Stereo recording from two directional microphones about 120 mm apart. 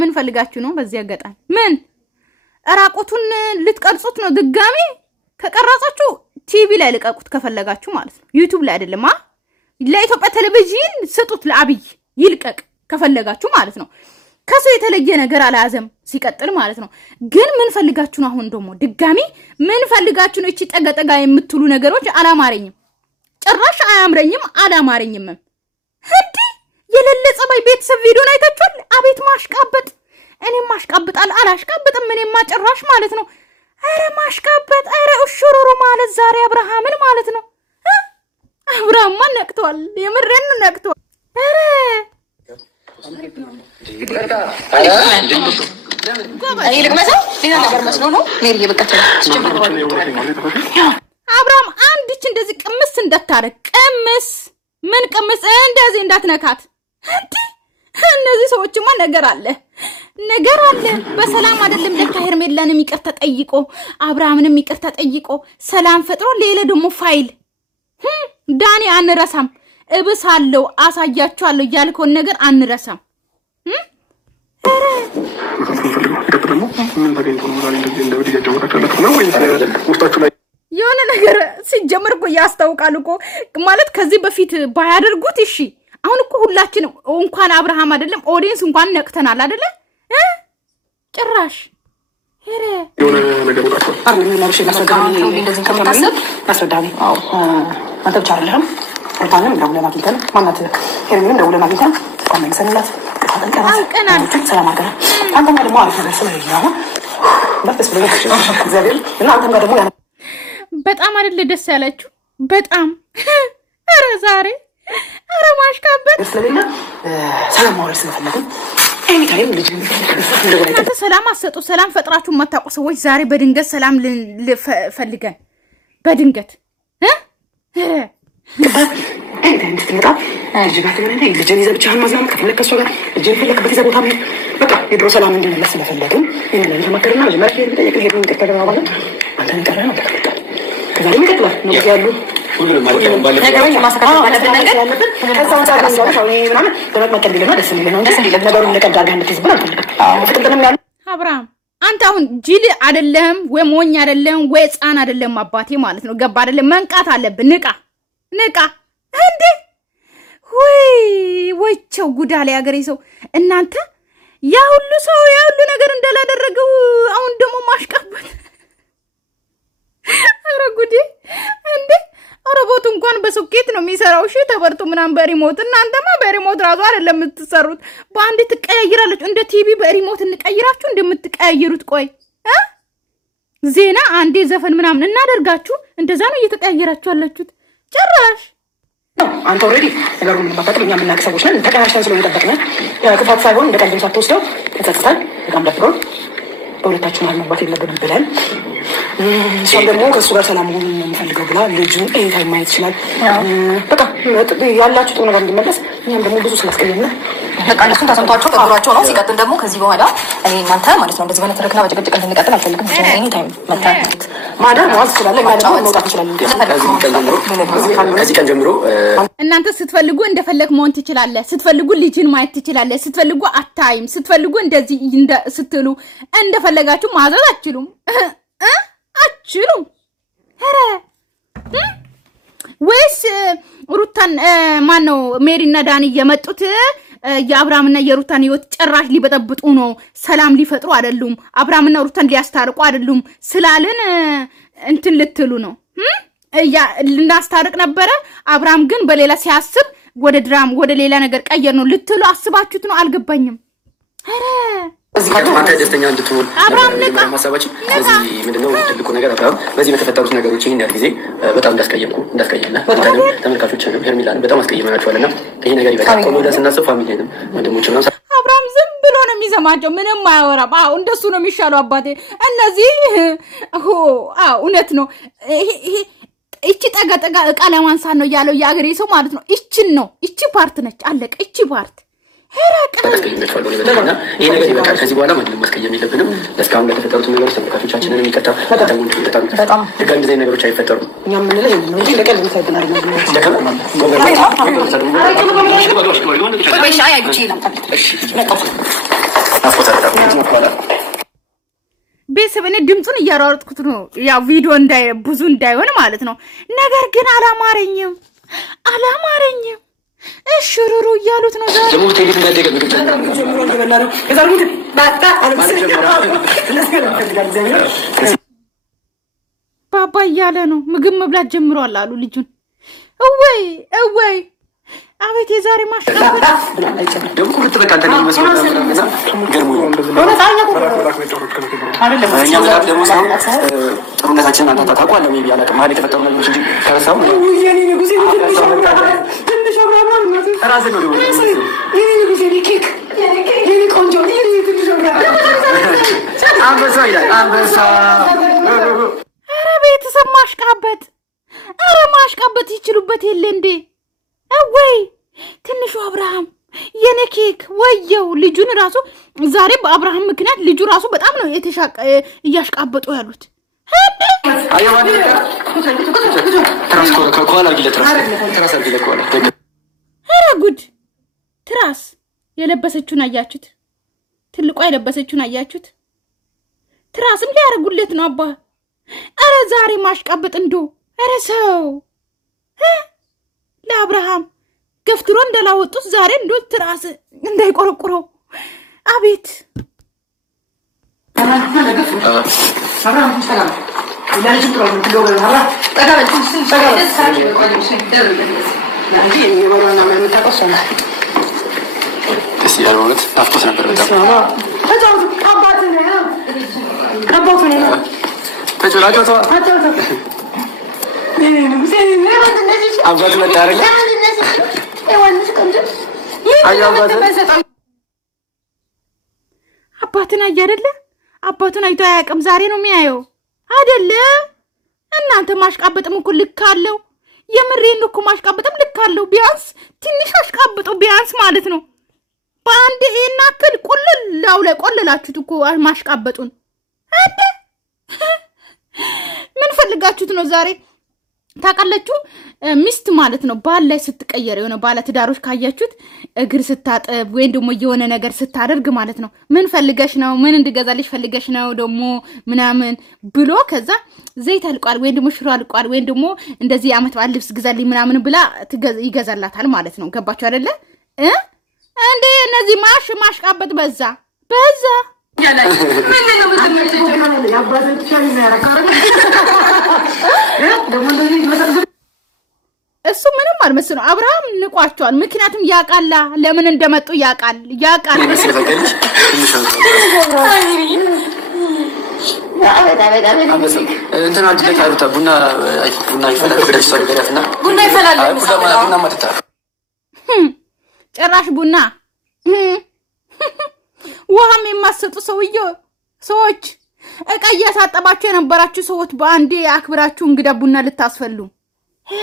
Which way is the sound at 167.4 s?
20° right (ahead or behind).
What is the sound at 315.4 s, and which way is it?
Speech, 55° left (ahead or behind).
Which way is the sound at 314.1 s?
15° left (ahead or behind).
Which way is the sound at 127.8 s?
30° right (ahead or behind).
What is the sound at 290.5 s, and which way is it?
Speech, 15° right (ahead or behind).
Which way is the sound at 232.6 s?
35° right (ahead or behind).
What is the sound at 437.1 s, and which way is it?
Fowl, 35° right (ahead or behind).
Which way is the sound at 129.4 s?
25° left (ahead or behind).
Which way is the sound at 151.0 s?
35° right (ahead or behind).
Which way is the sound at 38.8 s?
30° right (ahead or behind).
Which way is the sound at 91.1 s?
40° right (ahead or behind).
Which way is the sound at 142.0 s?
15° right (ahead or behind).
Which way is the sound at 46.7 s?
15° left (ahead or behind).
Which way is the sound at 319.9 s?
35° right (ahead or behind).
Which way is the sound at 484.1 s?
20° right (ahead or behind).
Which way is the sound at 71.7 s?
40° right (ahead or behind).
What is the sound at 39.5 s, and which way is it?
Speech, 40° right (ahead or behind).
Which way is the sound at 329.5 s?
5° right (ahead or behind).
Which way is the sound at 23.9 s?
25° right (ahead or behind).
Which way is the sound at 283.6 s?
15° right (ahead or behind).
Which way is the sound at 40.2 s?
30° right (ahead or behind).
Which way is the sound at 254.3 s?
40° right (ahead or behind).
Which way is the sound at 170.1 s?
15° right (ahead or behind).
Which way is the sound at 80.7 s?
30° right (ahead or behind).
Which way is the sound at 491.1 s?
35° right (ahead or behind).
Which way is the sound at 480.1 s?
10° right (ahead or behind).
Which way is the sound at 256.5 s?
20° right (ahead or behind).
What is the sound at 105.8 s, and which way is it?
Speech, 15° left (ahead or behind).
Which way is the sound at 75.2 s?
10° right (ahead or behind).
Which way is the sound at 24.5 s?
35° right (ahead or behind).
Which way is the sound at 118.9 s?
15° left (ahead or behind).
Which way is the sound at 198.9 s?
15° right (ahead or behind).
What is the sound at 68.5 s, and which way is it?
A woman's voice, 30° right (ahead or behind).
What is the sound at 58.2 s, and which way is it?
A woman's voice, 50° right (ahead or behind).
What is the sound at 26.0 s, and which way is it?
Gasp, 25° right (ahead or behind).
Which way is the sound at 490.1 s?
30° right (ahead or behind).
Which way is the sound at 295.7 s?
30° left (ahead or behind).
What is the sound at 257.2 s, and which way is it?
Speech, 15° left (ahead or behind).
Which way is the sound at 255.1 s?
15° left (ahead or behind).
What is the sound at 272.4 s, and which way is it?
A woman's voice, 50° right (ahead or behind).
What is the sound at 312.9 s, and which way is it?
Speech, 50° left (ahead or behind).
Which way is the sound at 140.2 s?
15° right (ahead or behind).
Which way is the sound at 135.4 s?
15° right (ahead or behind).